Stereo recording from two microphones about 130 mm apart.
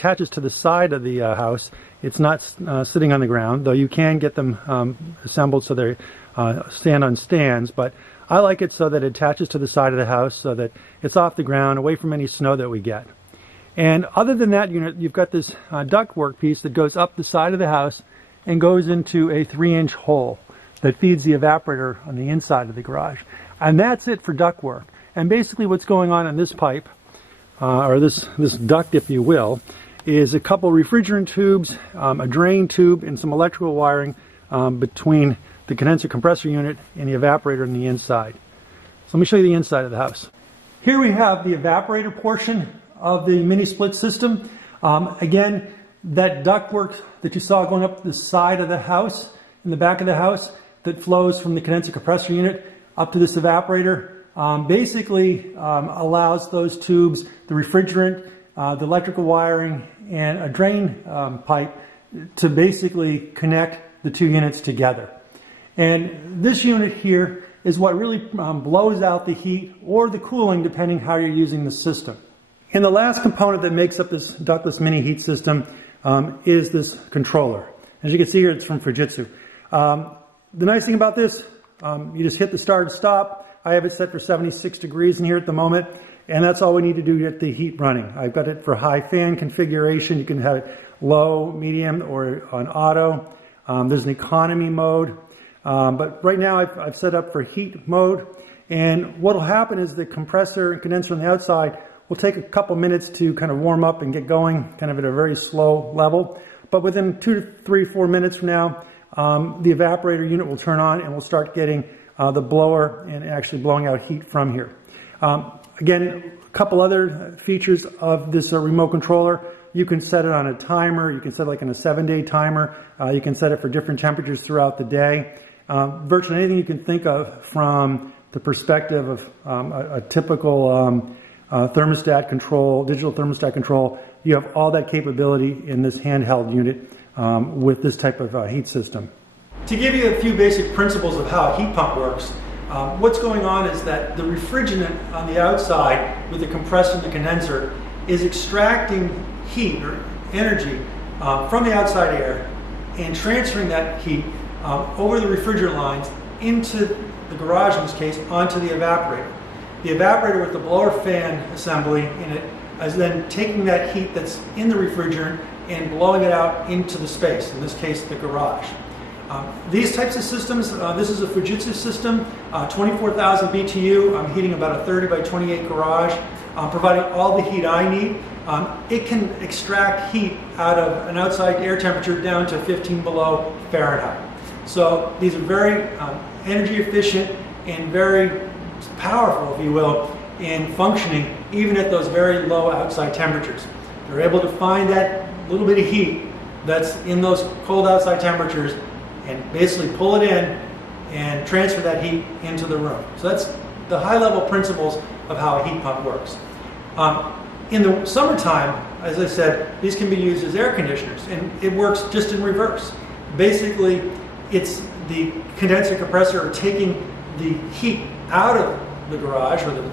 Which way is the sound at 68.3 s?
35° right (ahead or behind).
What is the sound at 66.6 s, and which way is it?
Speech, 35° right (ahead or behind).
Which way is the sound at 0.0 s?
15° right (ahead or behind).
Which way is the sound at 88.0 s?
20° right (ahead or behind).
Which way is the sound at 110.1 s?
20° right (ahead or behind).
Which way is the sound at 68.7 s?
20° right (ahead or behind).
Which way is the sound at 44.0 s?
15° right (ahead or behind).